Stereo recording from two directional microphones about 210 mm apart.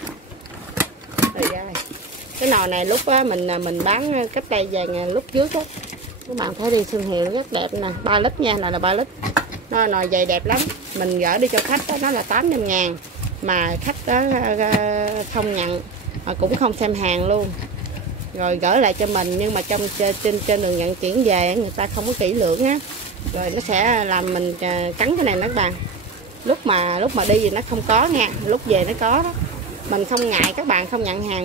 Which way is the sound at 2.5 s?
35° right (ahead or behind).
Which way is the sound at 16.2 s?
30° right (ahead or behind).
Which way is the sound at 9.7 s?
40° right (ahead or behind).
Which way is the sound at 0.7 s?
10° right (ahead or behind).